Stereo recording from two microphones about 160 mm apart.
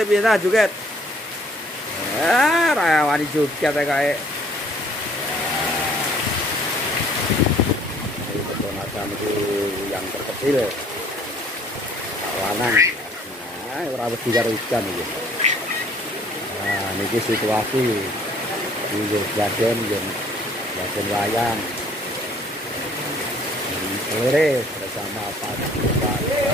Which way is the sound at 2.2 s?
Centre (ahead or behind).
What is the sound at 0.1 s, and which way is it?
Speech, centre (ahead or behind).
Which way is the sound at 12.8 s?
20° right (ahead or behind).